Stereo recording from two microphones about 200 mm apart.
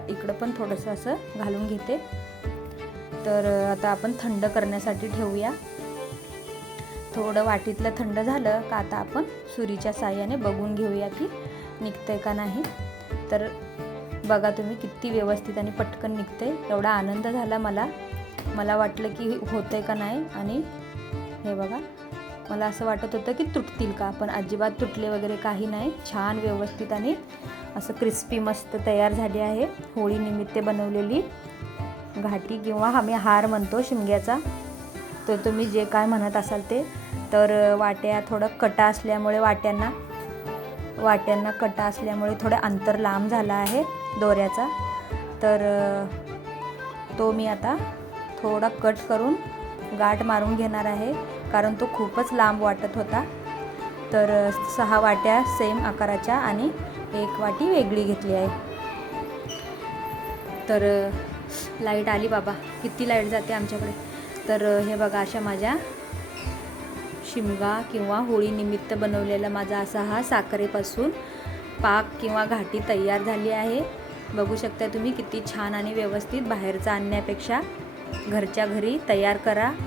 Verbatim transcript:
इकडं पण थोडंसं असं घालून घेते। तर आता आपण थंड करण्यासाठी ठेवूया। थोडं वाटीतलं थंड झालं का आता आपण सुरीच्या साहाय्याने बघून घेऊया की निघतंय का नाही। तर बघा तुम्ही किती व्यवस्थित आणि पटकन निघतंय। एवढा आनंद झाला मला मला वाटलं की होतंय का नाही, आणि हे बघा मला असं वाटत होतं की तुटतील का, पण अजिबात तुटले वगैरे काही नाही। छान व्यवस्थित आणि असं क्रिस्पी मस्त तयार झाली आहे होळी निमित्त बनवलेली घाटी, किंवा आम्ही हार म्हणतो शिमग्याचा, तर तुम्ही जे काय म्हणत असाल ते। तर वाट्या थोडं कटा असल्यामुळे वाट्यांना वाट्यांना कटा असल्यामुळे थोडं अंतर लांब झाला आहे दोऱ्याचा, तर तो मी आता थोडा कट करून गाठ मारून घेणार आहे, कारण तो खूपच लांब वाटत होता। तर सहा वाट्या सेम आकाराच्या आणि एक वाटी वेगळी घेतली आहे। तर लाईट आली बाबा, किती लाईट जाते आमच्याकडे। तर हे बघा अशा माझ्या शिमगा किंवा होळी निमित्त बनवलेला माझा असा हा साखरेपासून पाक किंवा घाटी तयार झाली आहे। बघू शकता तुम्ही किती छान आणि व्यवस्थित, बाहेरचा आणण्यापेक्षा घरच्या घरी तयार करा।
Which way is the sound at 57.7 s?
15° left (ahead or behind).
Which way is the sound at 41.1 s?
Centre (ahead or behind).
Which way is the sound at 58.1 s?
Centre (ahead or behind).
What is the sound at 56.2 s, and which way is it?
Music, 15° left (ahead or behind).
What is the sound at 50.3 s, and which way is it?
Music, 10° left (ahead or behind).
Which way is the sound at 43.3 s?
10° left (ahead or behind).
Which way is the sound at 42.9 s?
5° left (ahead or behind).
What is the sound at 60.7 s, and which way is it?
A woman's voice, centre (ahead or behind).